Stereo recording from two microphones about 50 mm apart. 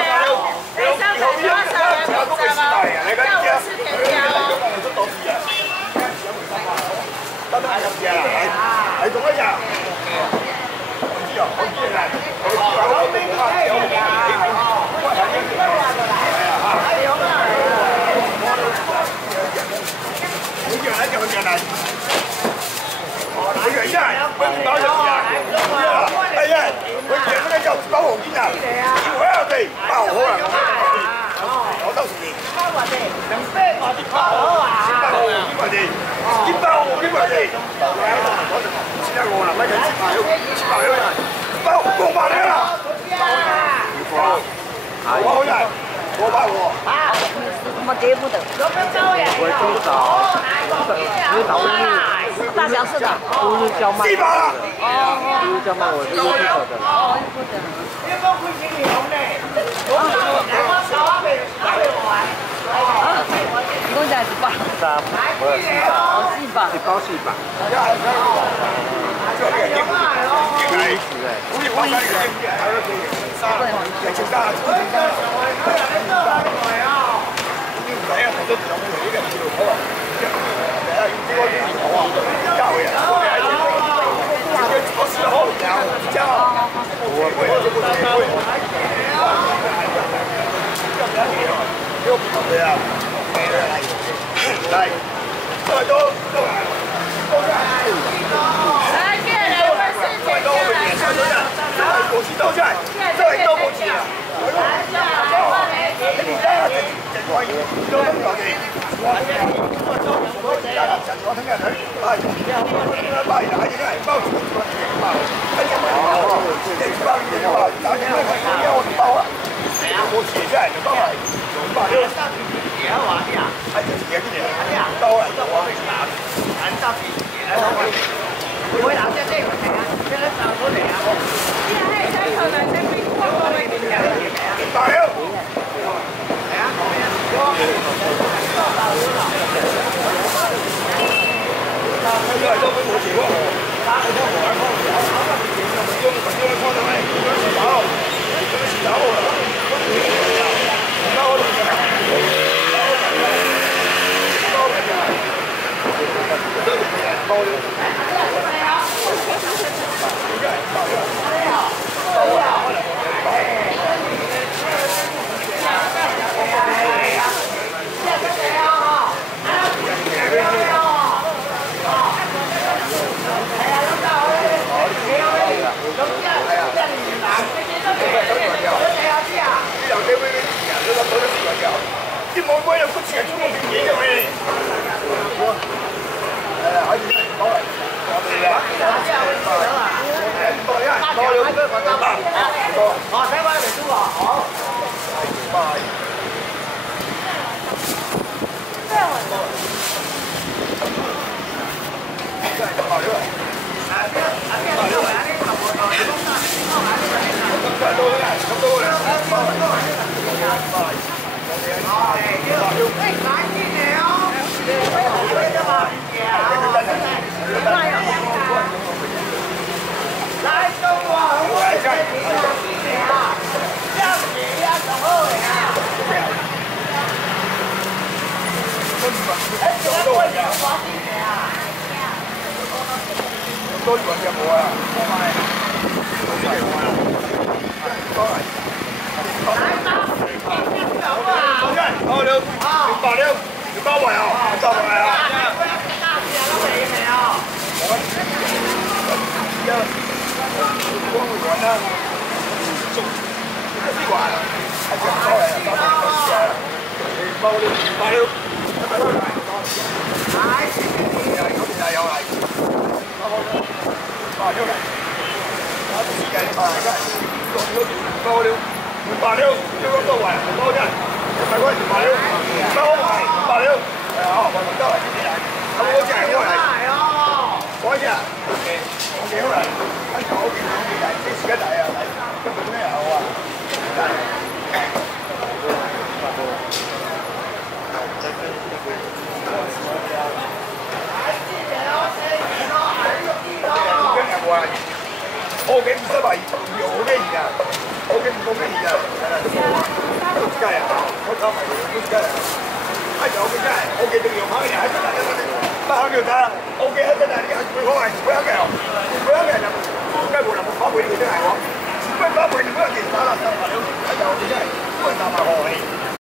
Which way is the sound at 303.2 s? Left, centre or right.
Centre.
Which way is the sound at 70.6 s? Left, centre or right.
Centre.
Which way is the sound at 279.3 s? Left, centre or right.
Centre.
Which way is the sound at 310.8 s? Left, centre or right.
Centre.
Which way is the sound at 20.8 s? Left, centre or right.
Centre.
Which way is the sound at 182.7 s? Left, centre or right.
Centre.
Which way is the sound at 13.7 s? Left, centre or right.
Right.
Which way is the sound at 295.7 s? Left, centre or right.
Centre.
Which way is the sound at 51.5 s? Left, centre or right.
Right.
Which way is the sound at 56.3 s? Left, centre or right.
Right.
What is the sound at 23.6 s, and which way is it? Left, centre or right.
A man's voice, centre.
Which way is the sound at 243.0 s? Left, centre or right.
Centre.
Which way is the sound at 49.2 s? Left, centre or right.
Centre.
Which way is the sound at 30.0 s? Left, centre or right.
Right.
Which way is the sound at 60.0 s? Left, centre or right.
Centre.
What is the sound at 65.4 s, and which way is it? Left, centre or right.
Speech, right.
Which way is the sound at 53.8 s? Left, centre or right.
Centre.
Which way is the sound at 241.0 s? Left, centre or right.
Right.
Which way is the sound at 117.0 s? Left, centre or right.
Centre.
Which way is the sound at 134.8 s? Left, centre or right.
Centre.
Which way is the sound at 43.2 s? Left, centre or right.
Centre.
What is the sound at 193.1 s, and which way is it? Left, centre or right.
Speech, right.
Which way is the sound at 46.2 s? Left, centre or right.
Centre.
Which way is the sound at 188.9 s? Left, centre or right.
Centre.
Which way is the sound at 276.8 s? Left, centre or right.
Right.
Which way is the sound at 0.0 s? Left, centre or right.
Centre.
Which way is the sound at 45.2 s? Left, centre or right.
Centre.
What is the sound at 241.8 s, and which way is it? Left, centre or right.
Boat, centre.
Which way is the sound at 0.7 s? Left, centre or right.
Centre.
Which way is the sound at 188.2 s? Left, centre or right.
Centre.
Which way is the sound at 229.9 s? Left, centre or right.
Centre.